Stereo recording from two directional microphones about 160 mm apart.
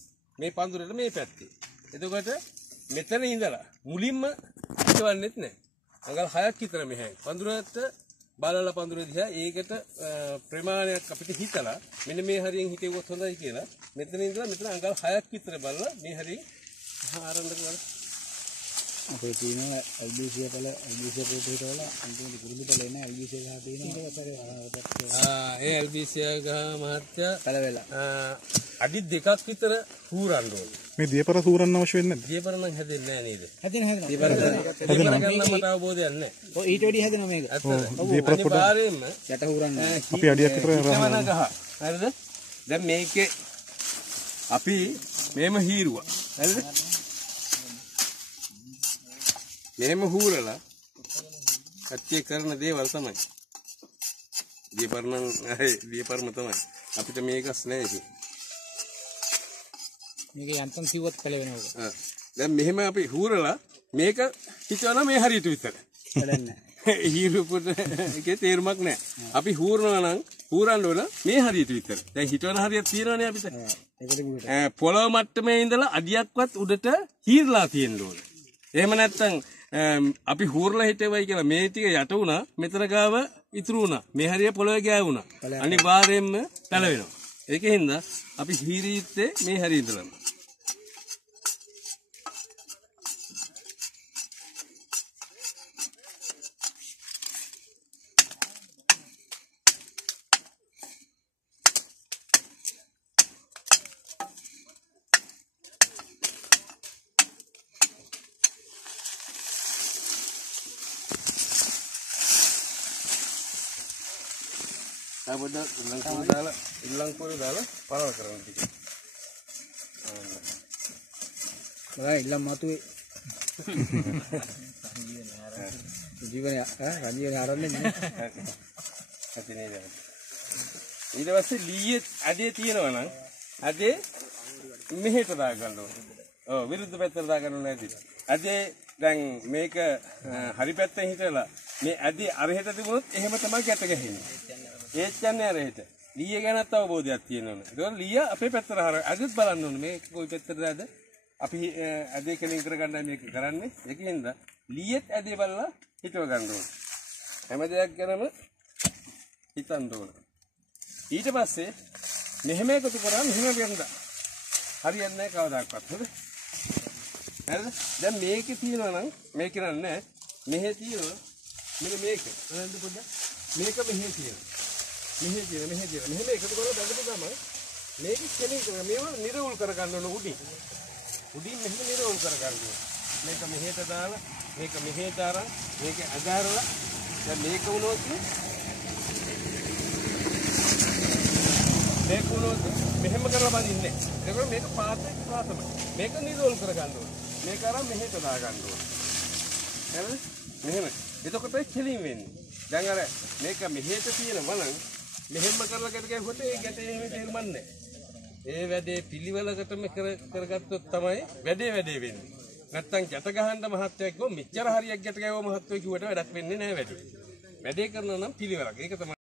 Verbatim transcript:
මේ පඳුරට මේ පැත්තේ. එතකොට මෙතන ඉඳලා මුලින්ම හිටවන්නෙත් නැහැ. අඟල් හයක් විතර මෙහෙන්. පඳුරට බලලා පඳුර දිහා ඒකට ප්‍රමාණයක් අපිට හිතලා මෙන්න මේ හරියෙන් හිටෙවොත් හොඳයි කියලා මෙතන ඉඳලා මෙතන අඟල් හයක් විතර බලලා මේ හරියෙන් ආරම්භ කරලා අපේ තියෙන එල්බීසිය වල එල්බීසිය පොතේ වල අන්තිමට ගුරුදු පළ එන එල්බීසිය ගහ තියෙනවා. ආ ඒ එල්බීසිය ගහ මහත්ය පළ වෙලා අඩි දෙකක් විතර හූරන්න ඕනේ. මේ දියපර හූරන්න අවශ්‍ය වෙන්නේ නැද්ද? දියපර නම් හැදෙන්නේ නැහැ නේද? හැදෙන හැදෙන. දියපර ගන්න මට අවබෝධයක් නැහැ. ඔය ඊට වැඩි හැදෙනවා මේක. ඔව් දියපර පාරෙම යට හූරන්න. අපි අඩියක් විතර රහන ගහ. හරිද? දැන් මේකේ අපි මේම හීරුවා. හරිද? මෙහෙම හූරලා කච්චේ කරන දේවල් තමයි. දියපර නම් ඒ දියපරම තමයි. අපිට මේකස් නැහැ. මේක යන්තම් සිව්වත් කළ වෙනවා. ආ. දැන් මෙහෙම අපි හූරලා මේක හිතවනවා මේ හරියට විතර. වැඩන්නේ. හීරුපුට එකේ තේරුමක් නැහැ. අපි හූරනවා නම් හූරන්න ඕන මේ හරියට විතර. දැන් හිතවන හරියක් තියෙනවනේ අපිට. ඒකට ඈ පොළොව මට්ටමේ ඉඳලා අඩියක්වත් උඩට හීරලා තියෙන්න ඕන. එහෙම නැත්නම් අපි හූරලා හිටෙවයි කියලා මේ ටික යට වුණා මෙතන ගාව ඉතුරු වුණා. මේ හරිය පොළොවේ ගෑවුණා. අනිවාර්යයෙන්ම පැලවෙනවා. ඒකෙන්ද අපි හීරීත්තේ මේ හරිය ඉඳලම. Budak ilang puluh dalam, ilang puluh dalam, parah kerana tiga. Kalau ilang matu, juga ya, kan dia ngaran ni. Hati ni dah. Ini pasti lihat ada tiada mana, ada mehit terdagan tu. Oh, virus tu terdagan tu nanti. Ada dan mereka hari petang itu lah. Me ada arah itu tu pun, eh macam kita kehini. ඒත් යන්නේ අර හිට. ලීය ගැනත් අවබෝධයක් තියෙනවනේ. ඒක ලීය අපේ පැත්තට හර අදත් බලන්න ඕනේ. මේ කොයි පැත්තටද අද අපි ඇදේ කෙලින් කරගන්නයි මේක කරන්නේ. ඒකින්ද ලීයත් ඇදේ බලලා හිතව ගන්න ඕනේ. හැම දෙයක් ගැනම හිතන්න ඕනේ. ඊට පස්සේ මෙහෙම එකතු කරා මෙහෙම වෙනදා. හරියන්නේ නැහැ කවදාකවත්. හරිද? හරිද? දැන් මේකේ තියෙනවා නම් මේක නෑ. මෙහෙ තියෙනවා. මෙන්න මේක. හරිද පොඩ්ඩක්? මේක මෙහෙ තියෙනවා. මෙහෙ දින මෙහෙ දින මෙහෙම එකතු කරලා බැලුවම තමයි මේක කෙලින් කරලා මේව නිරවුල් කර ගන්න ඕන උඩින් උඩින් මෙහෙම නිරවුල් කර ගන්න ඕන මේක මෙහෙට දාලා මේක මෙහෙට අරන් මේක අදාරලා දැන් මේක වුණොත් මේක වුණොත් මෙහෙම කරලා බඳින්නේ ඒකෝ මේක පාත් එක පාතම මේක නිරවුල් කර ගන්න ඕන මේක අරන් මෙහෙට දා ගන්න ඕන හරිද මෙහෙම එතකොට කෙලින් වෙන්නේ දැන් අර මේක මෙහෙට තියෙනවා නම් මෙහෙම කරලා ගැට ගැහුවට ඒ ගැටේ එහෙම තේරුම්න්නේ ඒ වැඩේ පිළිවෙලකටම කර කරගත්තොත් තමයි වැඩේ වැඩේ වෙන්නේ. නැත්තම් ගැට ගහන්න මහත්යෙක් ගෝ මෙච්චර හරියක් ගැට ගැහුව මහත්යෙක් කිව්වට වැඩක් වෙන්නේ නැහැ වැඩේ. වැඩේ කරනවා නම් පිළිවෙලක්. ඒක තමයි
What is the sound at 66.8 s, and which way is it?
Speech, centre (ahead or behind).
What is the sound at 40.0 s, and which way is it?
Speech, 10° left (ahead or behind).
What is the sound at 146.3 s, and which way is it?
Speech, 35° right (ahead or behind).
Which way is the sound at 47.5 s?
Centre (ahead or behind).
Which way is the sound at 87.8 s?
Centre (ahead or behind).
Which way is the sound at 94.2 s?
Centre (ahead or behind).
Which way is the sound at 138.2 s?
40° right (ahead or behind).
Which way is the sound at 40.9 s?
15° right (ahead or behind).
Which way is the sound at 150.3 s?
40° right (ahead or behind).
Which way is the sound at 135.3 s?
15° right (ahead or behind).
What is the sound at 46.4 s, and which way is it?
Speech, centre (ahead or behind).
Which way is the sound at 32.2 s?
20° right (ahead or behind).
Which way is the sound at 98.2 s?
5° right (ahead or behind).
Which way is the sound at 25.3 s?
30° right (ahead or behind).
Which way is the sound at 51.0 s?
5° right (ahead or behind).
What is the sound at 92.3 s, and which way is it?
Dishes, centre (ahead or behind).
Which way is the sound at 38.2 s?
25° right (ahead or behind).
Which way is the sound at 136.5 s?
30° right (ahead or behind).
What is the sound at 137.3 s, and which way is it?
Speech, 15° right (ahead or behind).